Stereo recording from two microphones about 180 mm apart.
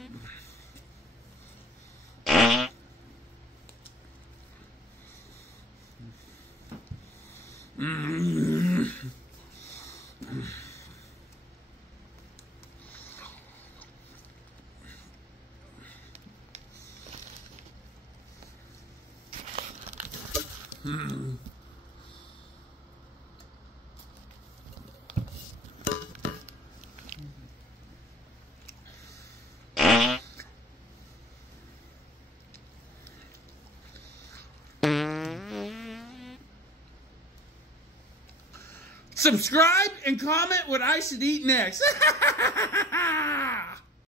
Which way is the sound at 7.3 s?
15° left (ahead or behind).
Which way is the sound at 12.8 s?
10° left (ahead or behind).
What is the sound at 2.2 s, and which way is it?
Fart, centre (ahead or behind).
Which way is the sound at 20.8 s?
25° left (ahead or behind).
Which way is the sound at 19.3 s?
35° right (ahead or behind).